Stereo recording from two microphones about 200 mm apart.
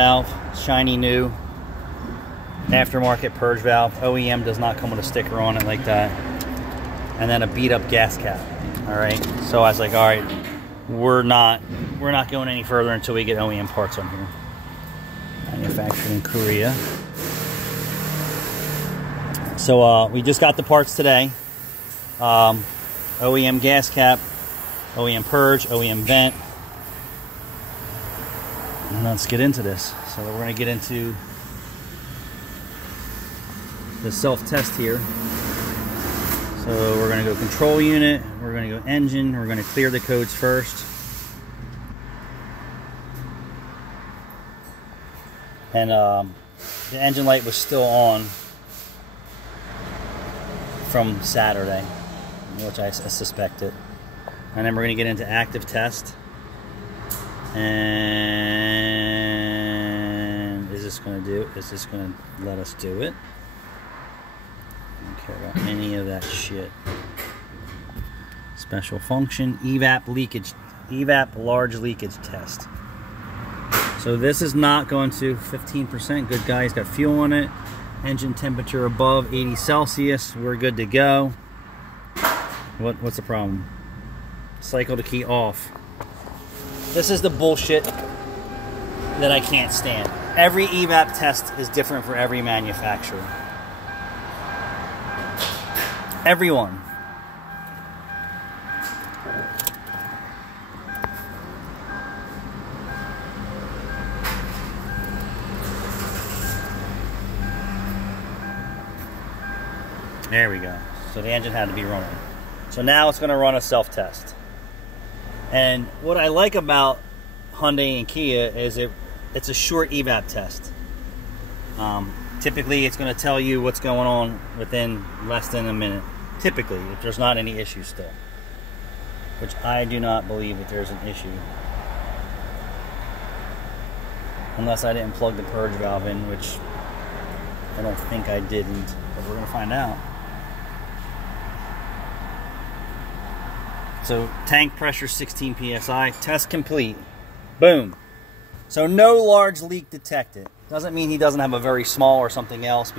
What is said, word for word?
Valve, shiny new, aftermarket purge valve. O E M does not come with a sticker on it like that. And then a beat up gas cap. All right. So I was like, all right, we're not we're not going any further until we get O E M parts on here. Manufactured in Korea. So uh, we just got the parts today. Um, O E M gas cap, O E M purge, O E M vent. And let's get into this. So we're going to get into the self-test here. So we're going to go control unit, we're going to go engine, we're going to clear the codes first. And um, the engine light was still on from Saturday, which I suspected. And then we're going to get into active test. And is this going to do? Is this going to let us do it? I don't care about any of that shit. Special function, evap leakage, evap large leakage test. So this is not going to fifteen percent. Good guy, he's got fuel on it. Engine temperature above eighty Celsius. We're good to go. What? What's the problem? Cycle the key off. This is the bullshit that I can't stand. Every evap test is different for every manufacturer. Everyone. There we go. So the engine had to be running. So now it's going to run a self-test. And what I like about Hyundai and Kia is it it's a short evap test. Um, typically, it's going to tell you what's going on within less than a minute. Typically, if there's not any issues still. Which I do not believe that there's an issue. Unless I didn't plug the purge valve in, which I don't think I didn't. But we're going to find out. So tank pressure sixteen P S I, test complete. Boom. So no large leak detected. Doesn't mean he doesn't have a very small or something else,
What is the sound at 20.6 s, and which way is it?
Rub, 20° left (ahead or behind).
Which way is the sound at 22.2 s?
20° left (ahead or behind).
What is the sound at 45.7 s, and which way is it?
Speech, 20° right (ahead or behind).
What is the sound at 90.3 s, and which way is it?
Speech, 10° right (ahead or behind).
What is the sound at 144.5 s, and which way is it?
Speech, 5° left (ahead or behind).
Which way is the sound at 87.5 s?
10° left (ahead or behind).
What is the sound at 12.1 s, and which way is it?
Speech, 10° right (ahead or behind).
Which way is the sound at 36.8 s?
15° right (ahead or behind).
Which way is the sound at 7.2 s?
15° left (ahead or behind).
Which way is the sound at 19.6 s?
25° left (ahead or behind).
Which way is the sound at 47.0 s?
20° right (ahead or behind).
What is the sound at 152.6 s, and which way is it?
Speech, 20° right (ahead or behind).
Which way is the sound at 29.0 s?
25° left (ahead or behind).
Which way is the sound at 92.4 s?
10° right (ahead or behind).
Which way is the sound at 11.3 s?
20° right (ahead or behind).